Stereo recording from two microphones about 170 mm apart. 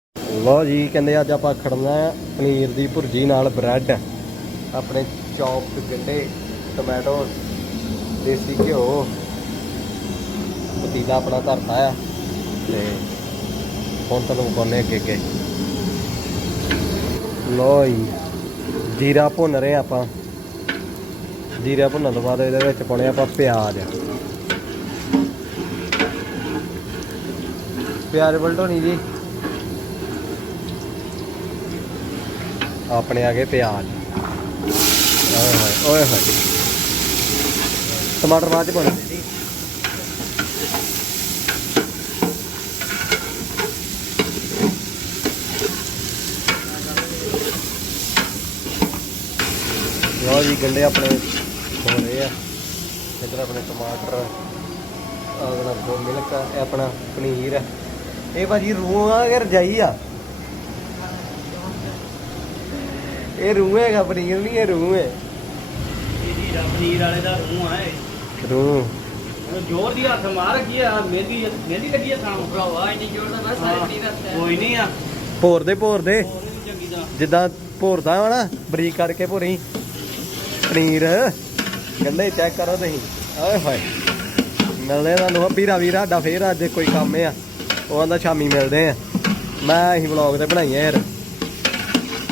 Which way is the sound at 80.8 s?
15° left (ahead or behind).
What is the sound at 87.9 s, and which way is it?
Sizzle, 5° left (ahead or behind).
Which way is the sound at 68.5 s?
15° left (ahead or behind).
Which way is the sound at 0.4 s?
15° left (ahead or behind).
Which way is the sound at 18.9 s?
15° right (ahead or behind).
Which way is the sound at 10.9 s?
25° left (ahead or behind).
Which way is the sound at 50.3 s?
20° left (ahead or behind).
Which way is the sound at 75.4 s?
Centre (ahead or behind).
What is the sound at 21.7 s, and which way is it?
Speech, 10° right (ahead or behind).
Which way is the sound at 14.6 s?
20° left (ahead or behind).